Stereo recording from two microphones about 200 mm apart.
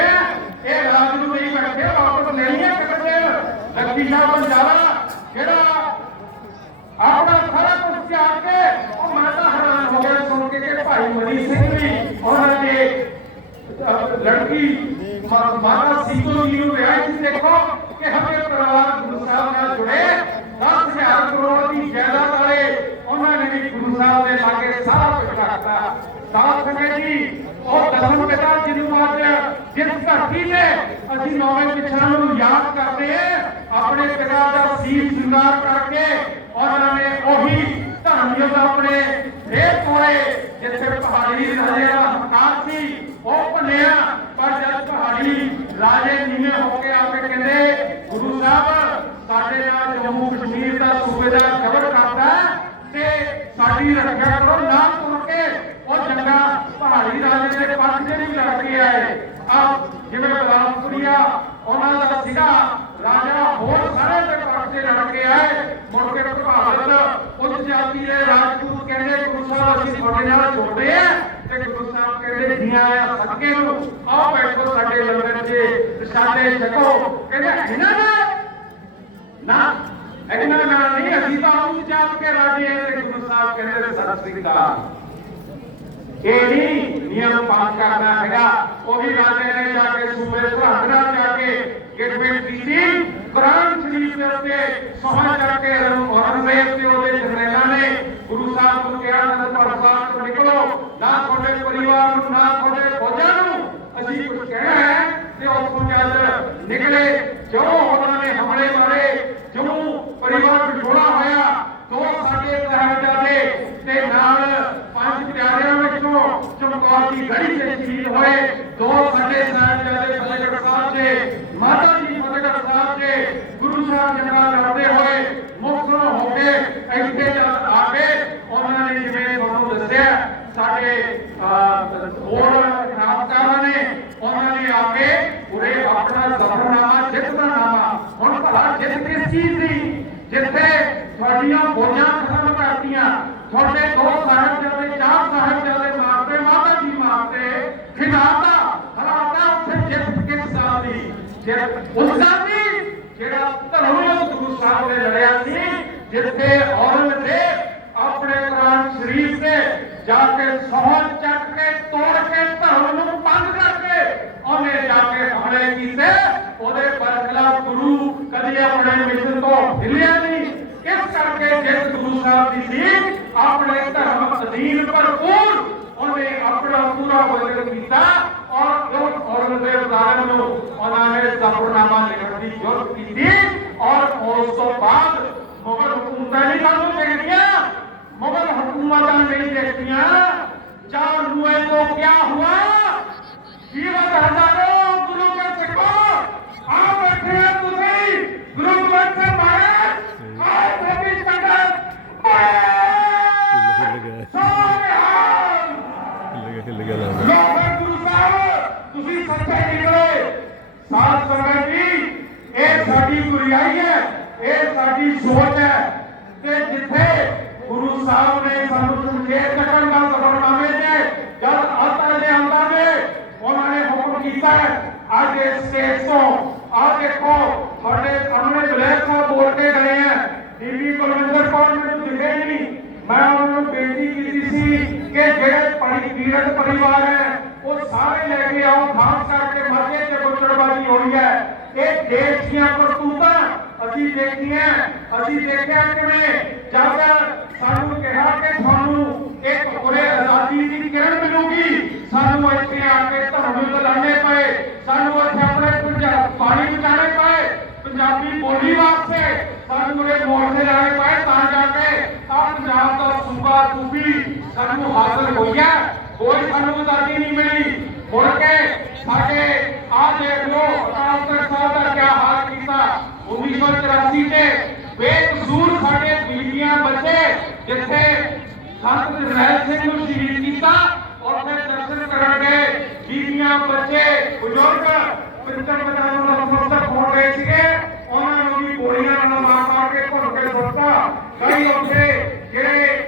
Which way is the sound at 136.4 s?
50° left (ahead or behind).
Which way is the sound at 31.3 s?
45° left (ahead or behind).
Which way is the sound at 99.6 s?
50° left (ahead or behind).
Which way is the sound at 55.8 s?
50° left (ahead or behind).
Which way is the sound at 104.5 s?
50° left (ahead or behind).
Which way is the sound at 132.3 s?
55° left (ahead or behind).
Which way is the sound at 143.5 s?
50° left (ahead or behind).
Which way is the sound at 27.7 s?
45° left (ahead or behind).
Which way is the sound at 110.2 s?
50° left (ahead or behind).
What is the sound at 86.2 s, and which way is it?
Speech, 45° left (ahead or behind).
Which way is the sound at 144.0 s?
50° left (ahead or behind).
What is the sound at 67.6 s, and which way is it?
A man's voice, 50° left (ahead or behind).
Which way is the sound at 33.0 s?
50° left (ahead or behind).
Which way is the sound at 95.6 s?
45° left (ahead or behind).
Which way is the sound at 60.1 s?
50° left (ahead or behind).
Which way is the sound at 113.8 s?
50° left (ahead or behind).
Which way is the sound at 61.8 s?
50° left (ahead or behind).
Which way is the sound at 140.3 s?
50° left (ahead or behind).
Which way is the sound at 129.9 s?
50° left (ahead or behind).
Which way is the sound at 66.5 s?
50° left (ahead or behind).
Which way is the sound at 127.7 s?
50° left (ahead or behind).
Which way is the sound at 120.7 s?
50° left (ahead or behind).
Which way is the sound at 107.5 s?
50° left (ahead or behind).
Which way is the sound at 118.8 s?
55° left (ahead or behind).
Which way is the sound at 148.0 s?
50° left (ahead or behind).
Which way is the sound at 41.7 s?
50° left (ahead or behind).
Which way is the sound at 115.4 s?
50° left (ahead or behind).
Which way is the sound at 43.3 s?
50° left (ahead or behind).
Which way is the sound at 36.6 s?
50° left (ahead or behind).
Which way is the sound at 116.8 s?
50° left (ahead or behind).